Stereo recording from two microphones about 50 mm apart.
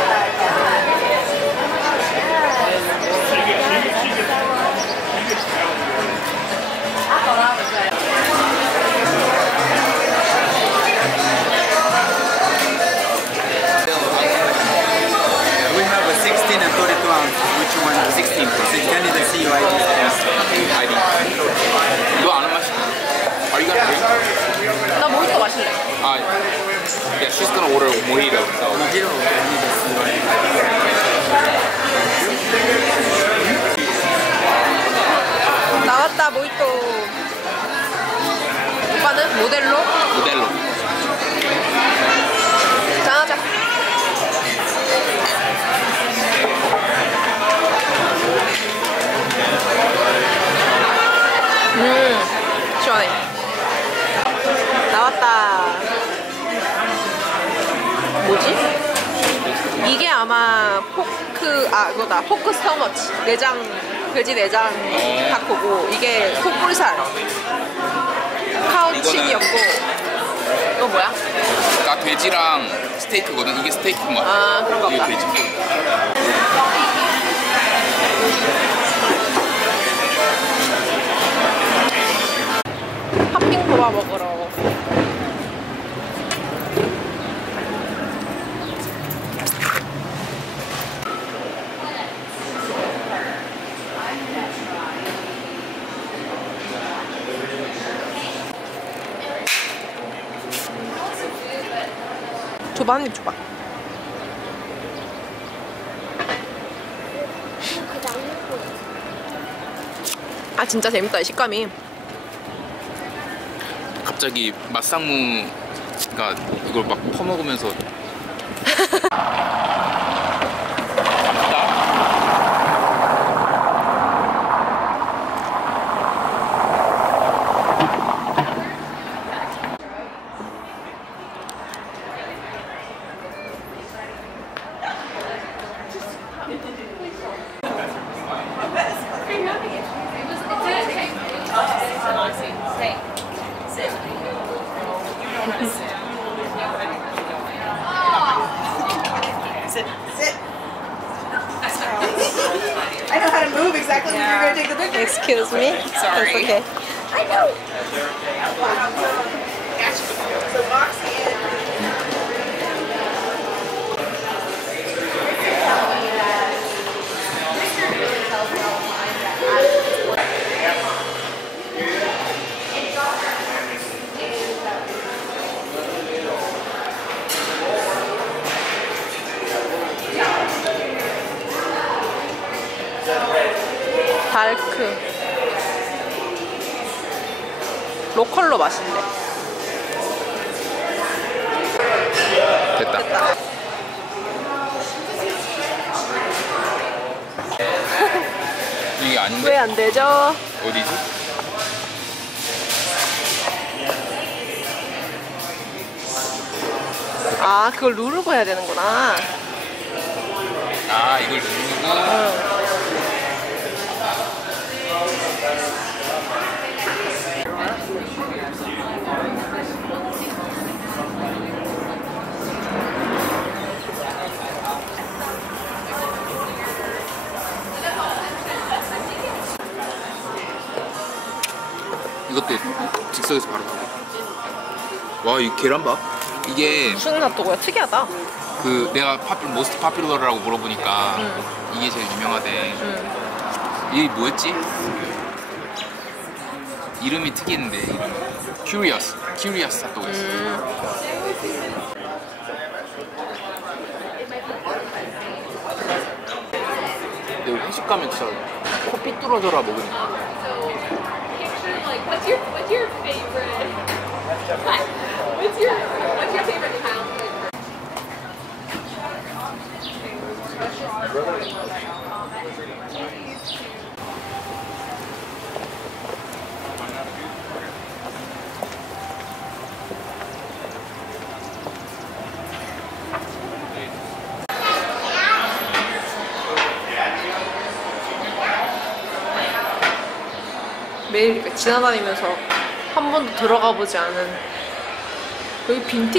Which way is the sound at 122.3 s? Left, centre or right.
Right.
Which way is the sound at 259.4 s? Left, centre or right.
Centre.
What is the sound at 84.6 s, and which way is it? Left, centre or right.
Vehicle, centre.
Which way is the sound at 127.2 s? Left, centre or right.
Right.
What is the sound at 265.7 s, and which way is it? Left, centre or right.
Speech, left.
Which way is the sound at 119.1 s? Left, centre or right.
Centre.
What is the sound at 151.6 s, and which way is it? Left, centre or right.
Chatter, centre.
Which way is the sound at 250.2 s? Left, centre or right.
Left.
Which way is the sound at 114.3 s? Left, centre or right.
Centre.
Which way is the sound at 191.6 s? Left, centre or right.
Centre.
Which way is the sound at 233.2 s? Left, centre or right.
Centre.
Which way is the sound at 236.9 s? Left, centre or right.
Left.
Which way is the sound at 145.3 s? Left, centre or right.
Centre.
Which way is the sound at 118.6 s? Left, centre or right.
Centre.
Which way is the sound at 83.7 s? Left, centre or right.
Centre.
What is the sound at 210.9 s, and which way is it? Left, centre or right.
Speech, centre.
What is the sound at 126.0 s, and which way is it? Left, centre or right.
Vehicle, right.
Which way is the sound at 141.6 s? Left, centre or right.
Centre.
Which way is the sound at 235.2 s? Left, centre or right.
Centre.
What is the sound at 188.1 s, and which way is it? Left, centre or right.
Speech, centre.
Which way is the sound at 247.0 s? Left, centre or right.
Centre.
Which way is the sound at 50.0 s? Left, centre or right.
Centre.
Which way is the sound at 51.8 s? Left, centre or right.
Centre.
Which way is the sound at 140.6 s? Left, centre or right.
Centre.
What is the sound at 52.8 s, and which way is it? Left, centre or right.
Chatter, centre.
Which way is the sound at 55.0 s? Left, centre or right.
Centre.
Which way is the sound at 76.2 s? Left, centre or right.
Centre.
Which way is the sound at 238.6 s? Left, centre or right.
Centre.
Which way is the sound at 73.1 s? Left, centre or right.
Centre.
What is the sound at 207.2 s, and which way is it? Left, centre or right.
Speech, centre.